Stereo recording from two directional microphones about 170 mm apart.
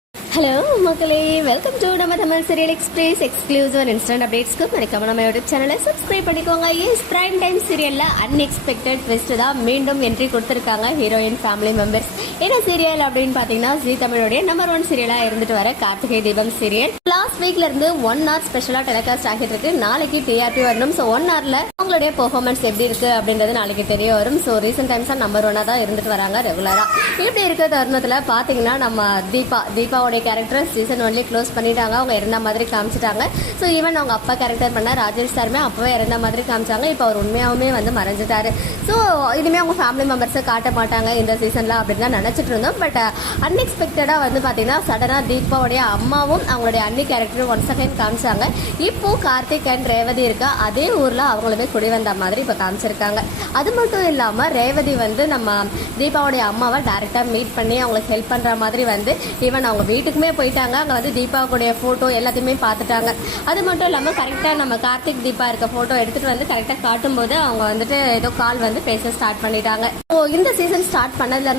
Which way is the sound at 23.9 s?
30° left (ahead or behind).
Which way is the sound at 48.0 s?
25° left (ahead or behind).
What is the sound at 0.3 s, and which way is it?
A woman's voice, 35° left (ahead or behind).